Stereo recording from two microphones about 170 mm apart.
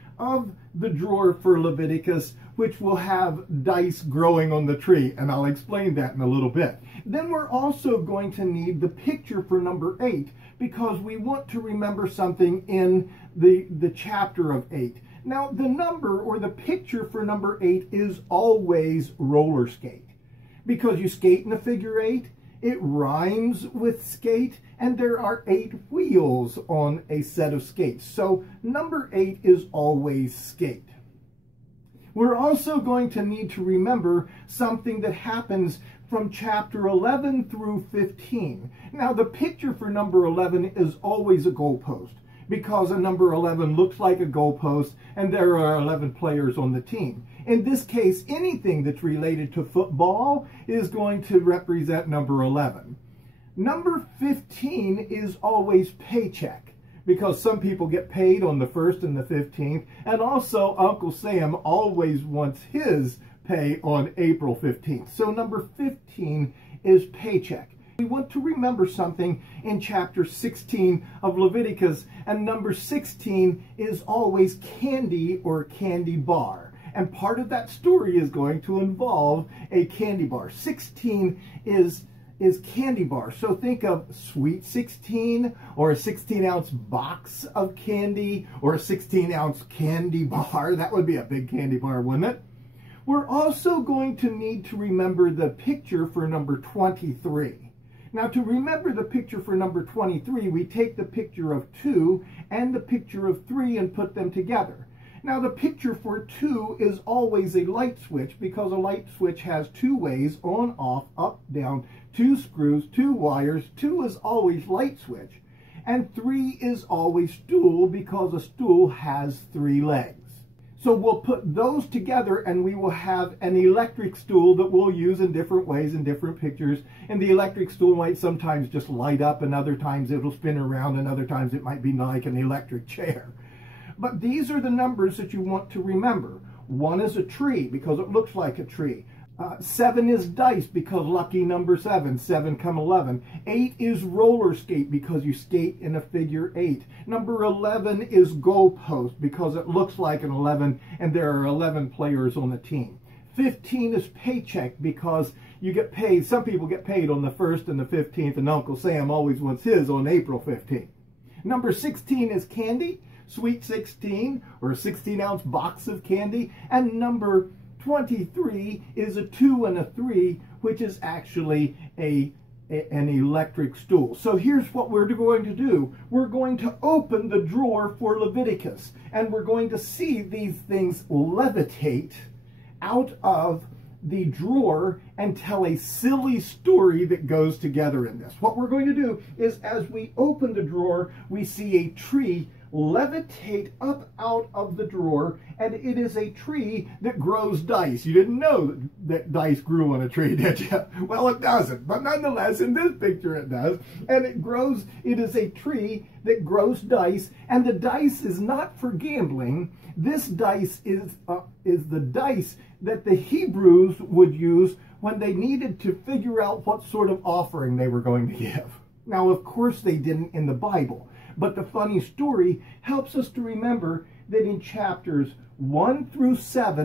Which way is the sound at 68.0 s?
Centre (ahead or behind).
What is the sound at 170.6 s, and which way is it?
Speech, 10° left (ahead or behind).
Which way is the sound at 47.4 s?
15° left (ahead or behind).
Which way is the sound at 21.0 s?
15° left (ahead or behind).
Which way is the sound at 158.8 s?
20° left (ahead or behind).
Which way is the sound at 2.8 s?
15° left (ahead or behind).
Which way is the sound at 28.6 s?
15° left (ahead or behind).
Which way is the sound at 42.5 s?
15° left (ahead or behind).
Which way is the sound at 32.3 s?
10° left (ahead or behind).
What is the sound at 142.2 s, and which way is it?
Speech, 10° left (ahead or behind).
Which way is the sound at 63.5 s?
10° left (ahead or behind).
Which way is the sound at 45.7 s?
15° left (ahead or behind).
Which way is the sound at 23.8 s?
15° left (ahead or behind).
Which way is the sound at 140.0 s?
10° left (ahead or behind).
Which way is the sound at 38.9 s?
10° left (ahead or behind).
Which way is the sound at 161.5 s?
10° left (ahead or behind).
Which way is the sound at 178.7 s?
15° left (ahead or behind).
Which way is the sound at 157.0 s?
15° left (ahead or behind).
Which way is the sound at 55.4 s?
10° left (ahead or behind).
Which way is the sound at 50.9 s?
10° left (ahead or behind).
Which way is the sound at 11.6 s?
10° left (ahead or behind).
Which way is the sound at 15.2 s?
15° left (ahead or behind).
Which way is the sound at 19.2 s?
15° left (ahead or behind).